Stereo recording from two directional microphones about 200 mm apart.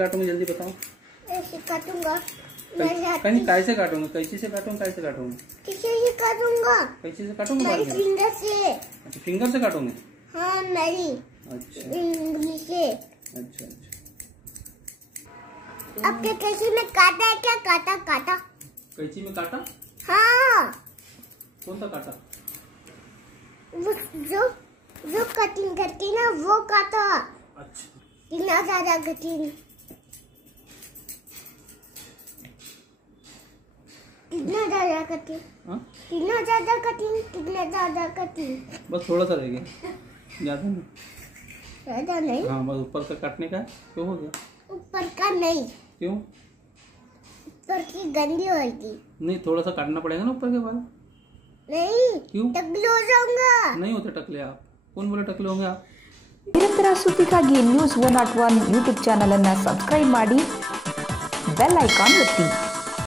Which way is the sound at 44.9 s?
10° right (ahead or behind).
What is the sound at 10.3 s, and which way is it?
A child's voice, 40° right (ahead or behind).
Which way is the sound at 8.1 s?
35° right (ahead or behind).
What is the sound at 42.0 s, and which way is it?
A child's voice, 10° right (ahead or behind).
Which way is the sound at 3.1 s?
15° right (ahead or behind).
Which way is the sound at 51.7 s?
10° right (ahead or behind).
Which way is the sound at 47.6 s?
10° right (ahead or behind).